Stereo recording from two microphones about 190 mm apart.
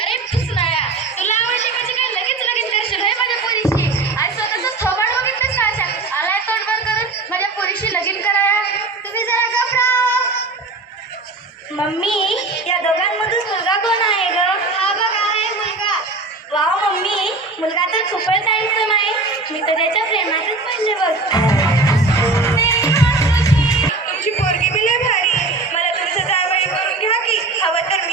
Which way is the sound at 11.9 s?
25° left (ahead or behind).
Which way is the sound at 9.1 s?
10° left (ahead or behind).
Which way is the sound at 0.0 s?
30° left (ahead or behind).